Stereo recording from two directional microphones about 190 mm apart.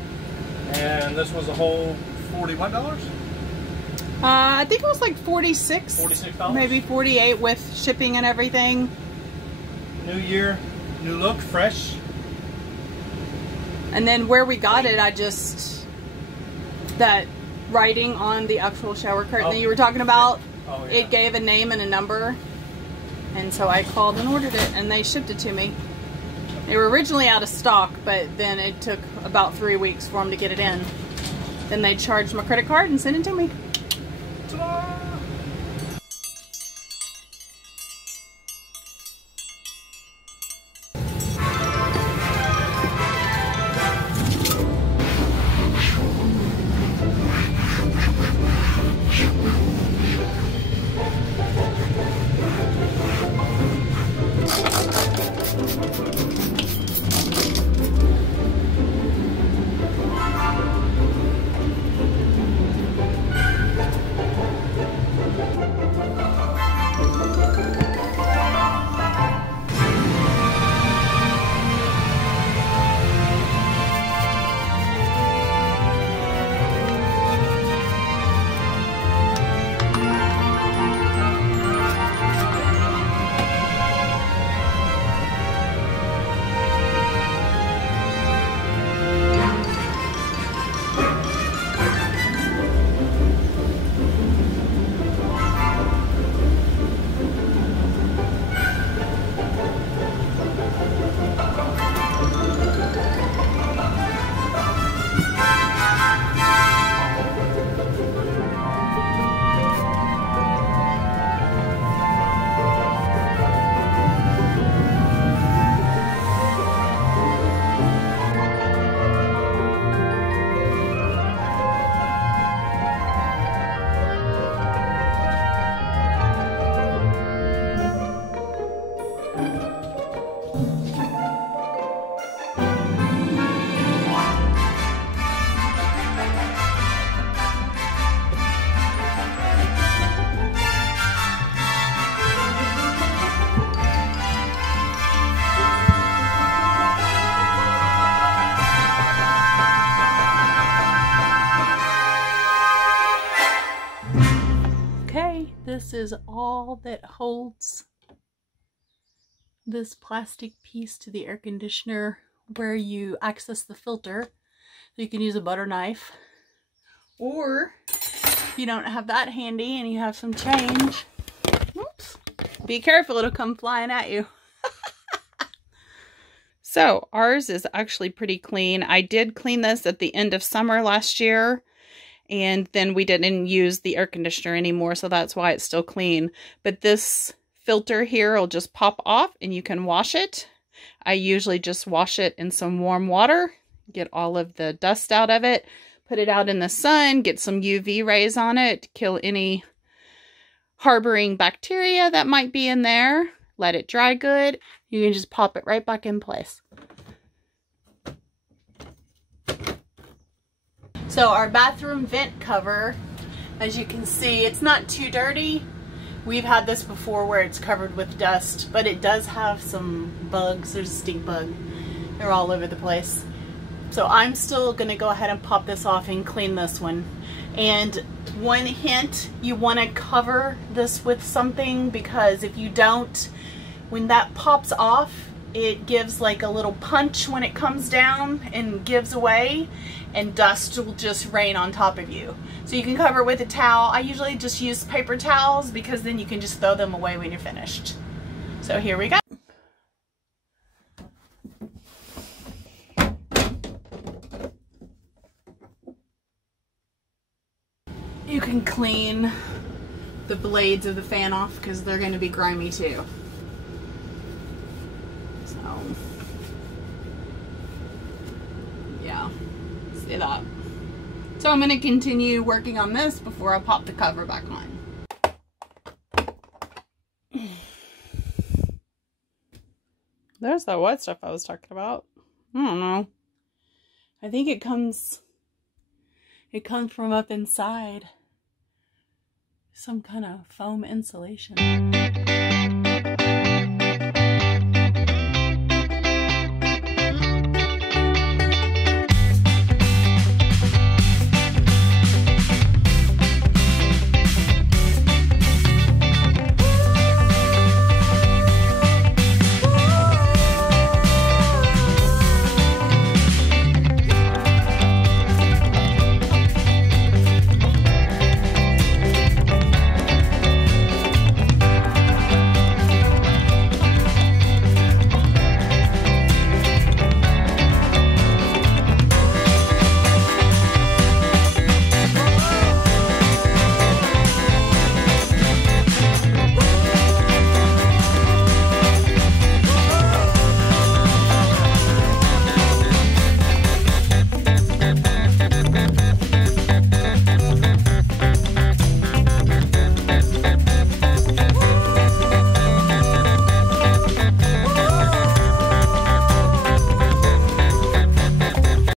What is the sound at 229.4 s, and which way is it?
A woman's voice, 5° right (ahead or behind).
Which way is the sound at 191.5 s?
Centre (ahead or behind).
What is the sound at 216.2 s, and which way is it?
A woman's voice, 10° right (ahead or behind).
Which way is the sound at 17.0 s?
20° right (ahead or behind).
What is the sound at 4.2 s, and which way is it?
A woman's voice, 15° right (ahead or behind).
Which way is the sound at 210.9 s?
Centre (ahead or behind).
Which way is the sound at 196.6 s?
Centre (ahead or behind).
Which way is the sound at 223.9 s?
10° right (ahead or behind).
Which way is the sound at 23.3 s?
15° right (ahead or behind).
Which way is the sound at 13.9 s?
15° right (ahead or behind).